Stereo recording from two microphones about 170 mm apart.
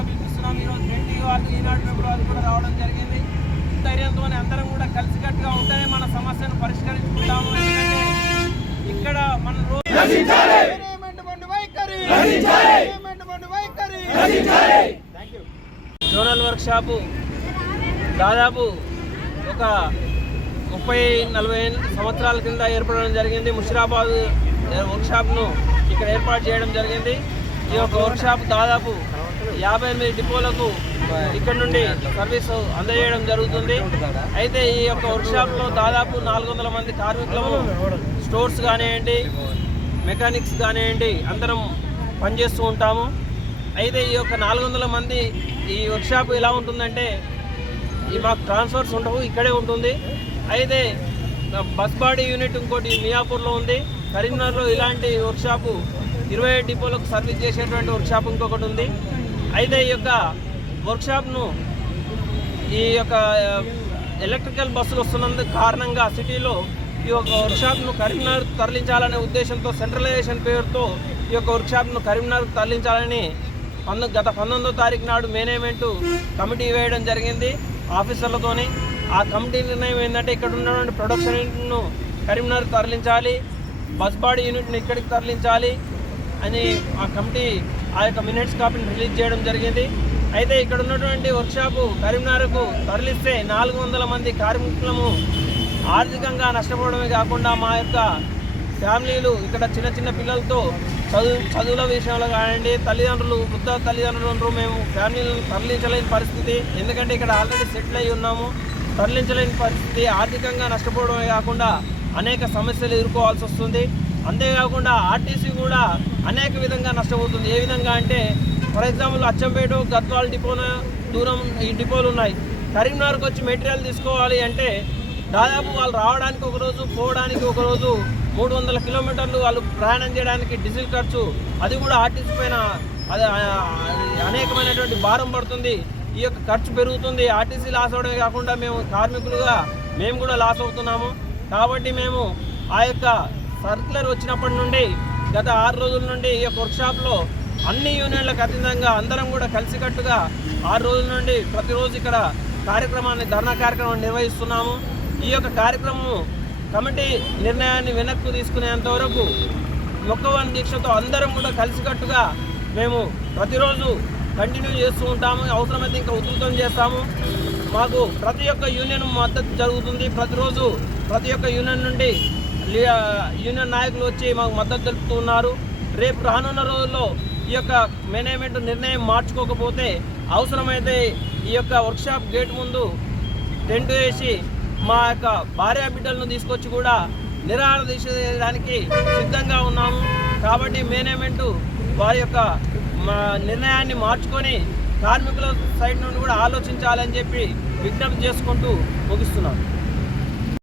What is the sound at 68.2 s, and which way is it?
Speech, 5° right (ahead or behind).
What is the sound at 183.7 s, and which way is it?
Speech, 5° right (ahead or behind).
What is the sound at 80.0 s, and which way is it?
Speech, centre (ahead or behind).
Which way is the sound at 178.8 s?
5° right (ahead or behind).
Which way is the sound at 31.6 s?
Centre (ahead or behind).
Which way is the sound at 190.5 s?
5° right (ahead or behind).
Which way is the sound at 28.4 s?
Centre (ahead or behind).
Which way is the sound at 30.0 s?
Centre (ahead or behind).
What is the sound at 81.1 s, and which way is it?
Speech, 25° right (ahead or behind).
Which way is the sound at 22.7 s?
5° right (ahead or behind).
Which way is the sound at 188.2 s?
5° right (ahead or behind).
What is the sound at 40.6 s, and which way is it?
Speech, 5° left (ahead or behind).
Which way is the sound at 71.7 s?
5° right (ahead or behind).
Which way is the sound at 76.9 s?
Centre (ahead or behind).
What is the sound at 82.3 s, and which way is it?
Speech, centre (ahead or behind).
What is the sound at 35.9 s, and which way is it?
Speech, 5° right (ahead or behind).